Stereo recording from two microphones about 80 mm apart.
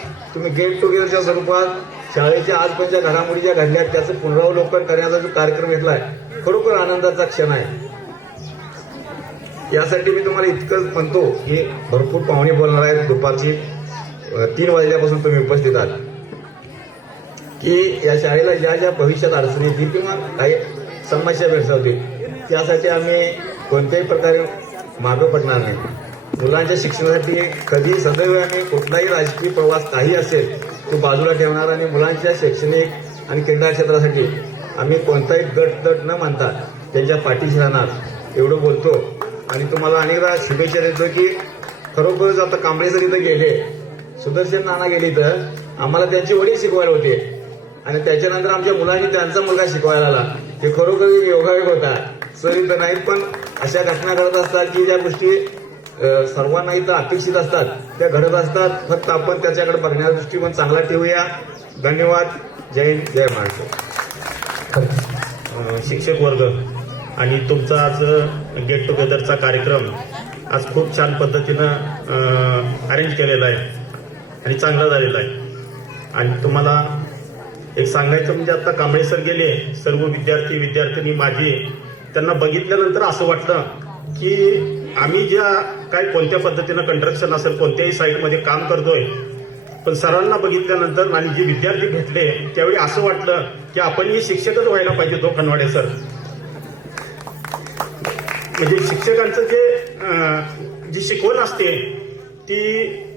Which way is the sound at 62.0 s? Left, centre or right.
Right.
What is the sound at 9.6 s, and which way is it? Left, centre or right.
A man's voice, right.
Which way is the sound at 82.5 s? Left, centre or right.
Right.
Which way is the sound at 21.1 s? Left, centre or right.
Right.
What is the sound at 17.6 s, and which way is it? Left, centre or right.
A man's voice, right.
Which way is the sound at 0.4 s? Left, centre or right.
Right.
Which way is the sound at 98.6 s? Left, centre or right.
Right.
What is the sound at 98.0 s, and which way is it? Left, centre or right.
Music, centre.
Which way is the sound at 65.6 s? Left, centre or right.
Right.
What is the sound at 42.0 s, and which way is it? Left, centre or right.
A man's voice, right.